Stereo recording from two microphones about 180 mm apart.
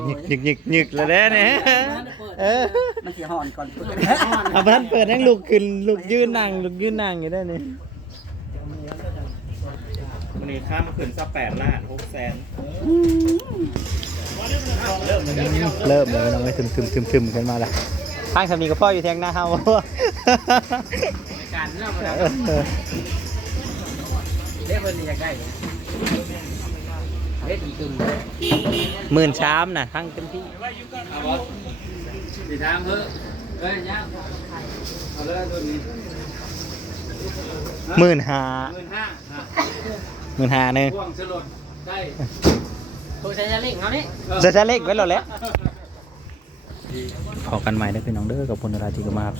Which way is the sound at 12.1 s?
70° right (ahead or behind).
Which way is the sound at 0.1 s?
15° right (ahead or behind).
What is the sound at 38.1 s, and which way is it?
Speech, 20° left (ahead or behind).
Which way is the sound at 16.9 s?
25° left (ahead or behind).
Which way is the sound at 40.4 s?
35° left (ahead or behind).